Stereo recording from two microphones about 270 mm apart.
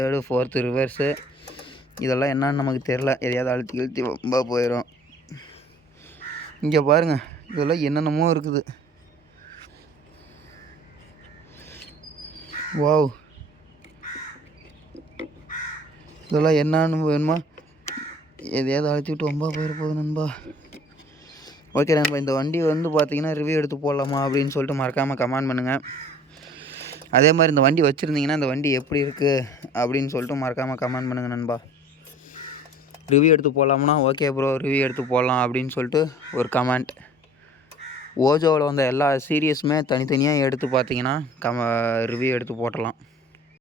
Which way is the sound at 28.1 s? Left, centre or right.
Centre.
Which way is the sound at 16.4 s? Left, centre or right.
Centre.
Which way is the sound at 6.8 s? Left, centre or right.
Right.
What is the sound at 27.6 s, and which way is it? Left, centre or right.
Speech, right.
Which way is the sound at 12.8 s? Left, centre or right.
Centre.